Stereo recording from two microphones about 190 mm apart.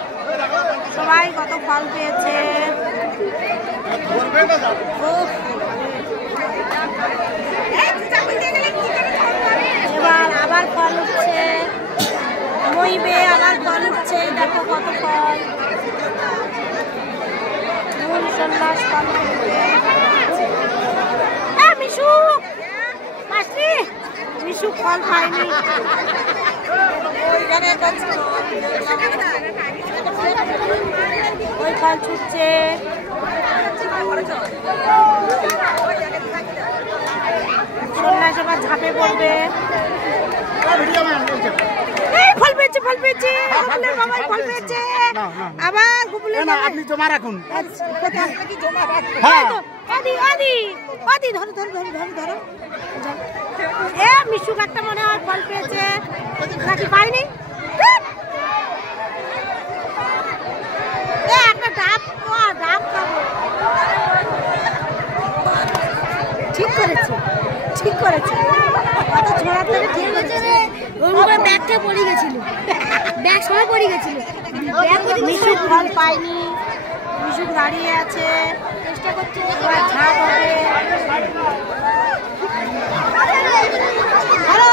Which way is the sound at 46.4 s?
10° right (ahead or behind).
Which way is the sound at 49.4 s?
Centre (ahead or behind).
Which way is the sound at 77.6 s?
15° left (ahead or behind).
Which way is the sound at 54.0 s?
10° left (ahead or behind).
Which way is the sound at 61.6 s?
Centre (ahead or behind).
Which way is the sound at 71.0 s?
60° right (ahead or behind).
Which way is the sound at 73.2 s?
50° right (ahead or behind).